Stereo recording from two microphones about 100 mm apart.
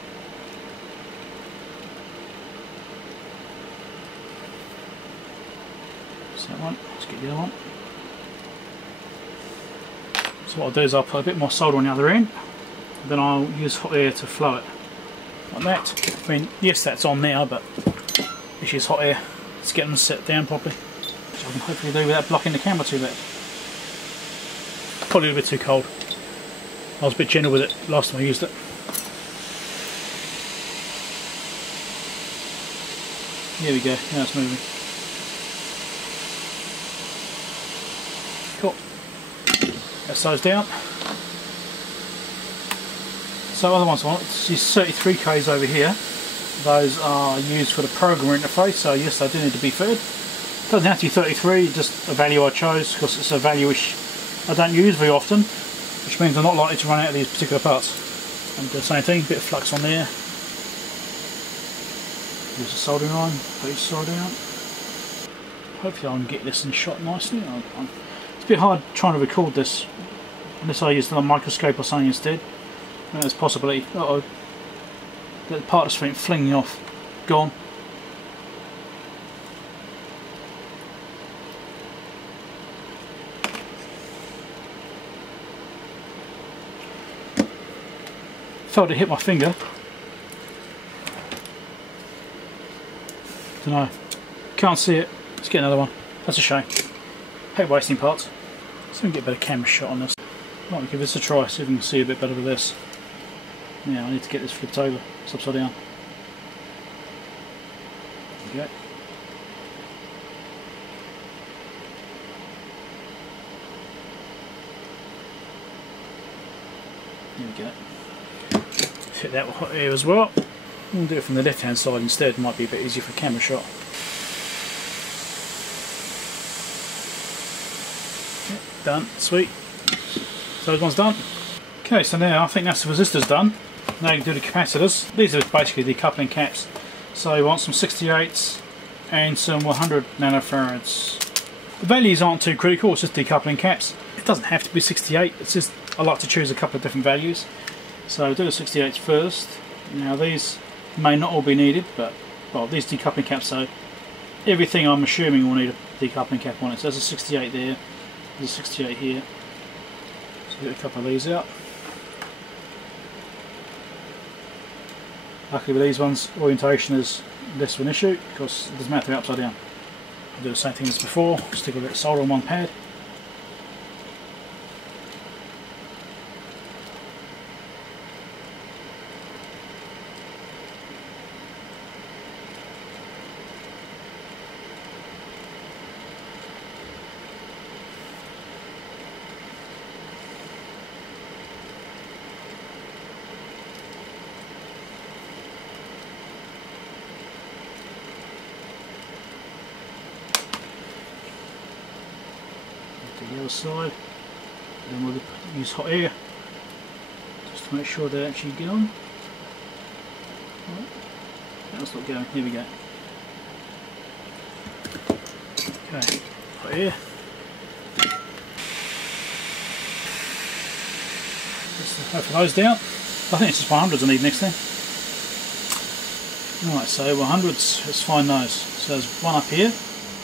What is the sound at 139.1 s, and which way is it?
Speech, 20° left (ahead or behind).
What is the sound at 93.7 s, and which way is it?
Speech, 10° left (ahead or behind).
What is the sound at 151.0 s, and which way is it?
Speech, 10° left (ahead or behind).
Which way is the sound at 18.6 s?
20° left (ahead or behind).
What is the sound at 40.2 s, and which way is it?
Speech, 25° left (ahead or behind).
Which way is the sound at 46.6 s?
15° left (ahead or behind).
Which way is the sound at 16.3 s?
25° left (ahead or behind).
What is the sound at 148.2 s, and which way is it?
Speech, 10° left (ahead or behind).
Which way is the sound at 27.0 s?
15° left (ahead or behind).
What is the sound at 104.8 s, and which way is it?
Speech, 10° left (ahead or behind).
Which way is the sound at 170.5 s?
20° left (ahead or behind).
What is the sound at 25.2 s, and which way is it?
Speech, 20° left (ahead or behind).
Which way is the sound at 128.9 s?
25° left (ahead or behind).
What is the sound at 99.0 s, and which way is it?
Speech, 25° left (ahead or behind).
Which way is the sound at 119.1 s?
25° left (ahead or behind).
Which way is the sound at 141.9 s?
15° left (ahead or behind).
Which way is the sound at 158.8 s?
Centre (ahead or behind).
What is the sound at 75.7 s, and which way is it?
Speech, 10° left (ahead or behind).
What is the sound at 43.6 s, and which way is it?
Speech, 15° left (ahead or behind).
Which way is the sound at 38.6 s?
15° left (ahead or behind).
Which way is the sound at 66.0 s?
15° left (ahead or behind).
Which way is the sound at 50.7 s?
10° left (ahead or behind).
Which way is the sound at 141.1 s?
5° left (ahead or behind).